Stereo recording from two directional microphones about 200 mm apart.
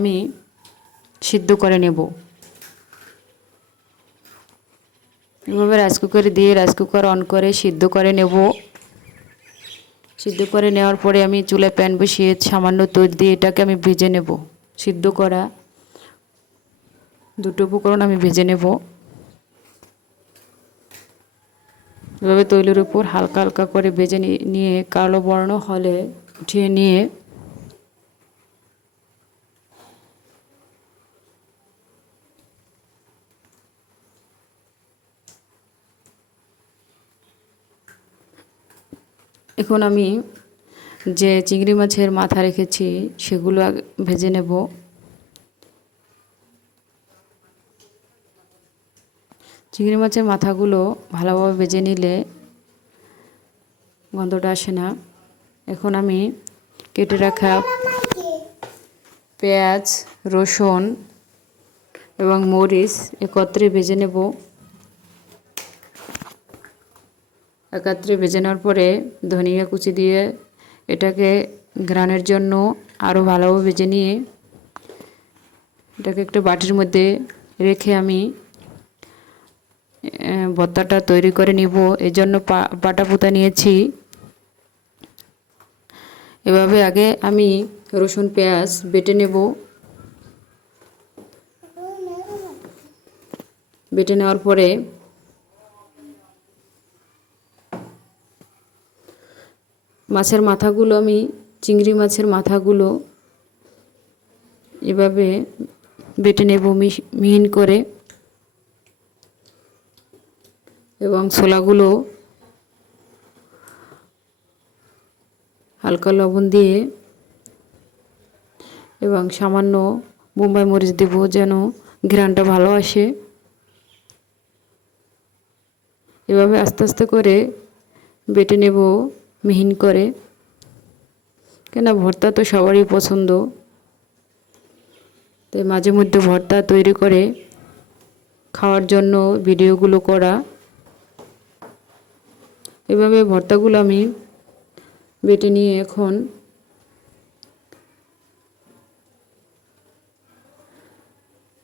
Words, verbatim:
আমি সিদ্ধ করে নেব। এভাবে রাইস কুকারে দিয়ে রাইস কুকার অন করে সিদ্ধ করে নেব। সিদ্ধ করে নেওয়ার পরে আমি চুলায় প্যান বসিয়ে সামান্য দুধ দিয়ে এটাকে আমি ভেজে নেব। সিদ্ধ করা দুটো উপকরণ আমি ভেজে নেব। এভাবে তৈলের উপর হালকা হালকা করে ভেজে নিয়ে কালো বর্ণ হলে উঠিয়ে নিয়ে এখন আমি যে চিংড়ি মাছের মাথা রেখেছি সেগুলো ভেজে নেব। চিংড়ি মাছের মাথাগুলো ভালোভাবে ভেজে নিলে গন্ধটা আসে না। এখন আমি কেটে রাখা পেঁয়াজ, রসুন এবং মরিচ একত্রে ভেজে নেব। একত্রে ভেজে নেওয়ার পরে ধনিয়া কুচি দিয়ে এটাকে ঘ্রাণের জন্য আরও ভালোভাবে ভেজে নিয়ে এটাকে একটা বাটির মধ্যে রেখে আমি ভর্তাটা তৈরি করে নিব। এর জন্য পাটা পুঁতা নিয়েছি। এভাবে আগে আমি রসুন পেঁয়াজ বেটে নেব। বেটে নেওয়ার পরে মাছের মাথাগুলো আমি চিংড়ি মাছের মাথাগুলো এভাবে বেটে নেব মিহিন করে এবং ছোলাগুলো হালকা লবণ দিয়ে এবং সামান্য বোম্বাই মরিচ দেব যেন ঘ্রাণটা ভালো আসে। এভাবে আস্তে আস্তে করে বেটে নেব মিহিন করে, কেন ভর্তা তো সবারই পছন্দ। তাই মাঝে মধ্যে ভর্তা তৈরি করে খাওয়ার জন্য ভিডিওগুলো করা। এভাবে ভর্তাগুলো আমি বেটে নিয়ে এখন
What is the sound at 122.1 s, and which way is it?
Speech, 50° left (ahead or behind).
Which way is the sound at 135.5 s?
30° left (ahead or behind).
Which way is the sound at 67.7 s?
20° left (ahead or behind).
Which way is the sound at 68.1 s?
35° left (ahead or behind).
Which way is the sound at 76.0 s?
35° left (ahead or behind).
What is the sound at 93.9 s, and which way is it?
A woman's voice, 25° left (ahead or behind).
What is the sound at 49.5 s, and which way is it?
Speech, 35° left (ahead or behind).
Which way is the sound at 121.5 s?
30° left (ahead or behind).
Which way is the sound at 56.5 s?
35° left (ahead or behind).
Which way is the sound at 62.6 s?
30° left (ahead or behind).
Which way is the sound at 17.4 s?
35° left (ahead or behind).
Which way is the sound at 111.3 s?
40° left (ahead or behind).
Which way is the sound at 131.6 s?
35° left (ahead or behind).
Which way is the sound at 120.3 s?
45° left (ahead or behind).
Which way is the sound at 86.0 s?
40° left (ahead or behind).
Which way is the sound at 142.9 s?
35° left (ahead or behind).